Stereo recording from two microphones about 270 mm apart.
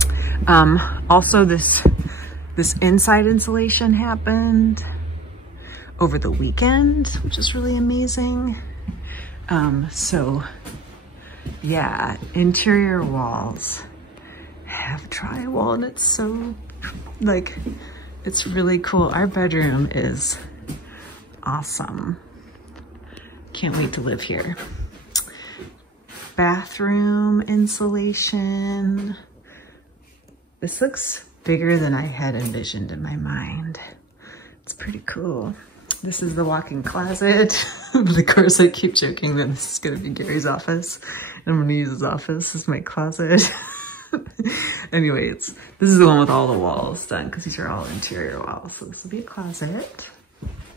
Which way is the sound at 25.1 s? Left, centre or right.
Centre.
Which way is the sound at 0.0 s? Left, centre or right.
Centre.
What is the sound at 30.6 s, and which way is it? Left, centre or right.
Speech, centre.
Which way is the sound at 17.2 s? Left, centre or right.
Centre.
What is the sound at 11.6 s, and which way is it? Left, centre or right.
Speech, centre.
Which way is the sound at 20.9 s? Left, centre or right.
Centre.